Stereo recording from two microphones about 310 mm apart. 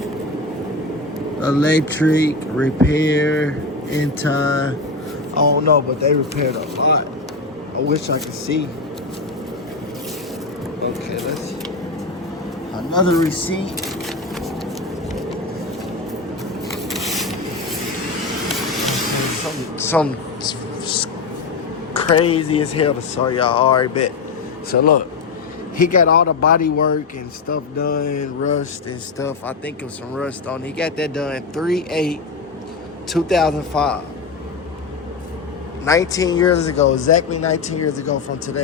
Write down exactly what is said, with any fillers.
electric, repair, in time. I don't know, but they repaired a lot. I wish I could see. Okay, let's see. Another receipt. Some, some crazy as hell to show y'all. Alright, bet. So look, he got all the body work and stuff done, rust and stuff. I think it was some rust on it. He got that done three eight two thousand five. nineteen years ago, exactly nineteen years ago from today.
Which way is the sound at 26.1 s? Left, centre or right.
Left.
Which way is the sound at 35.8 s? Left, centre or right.
Centre.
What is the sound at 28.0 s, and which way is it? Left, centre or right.
Mantra, left.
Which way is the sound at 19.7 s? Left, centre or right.
Centre.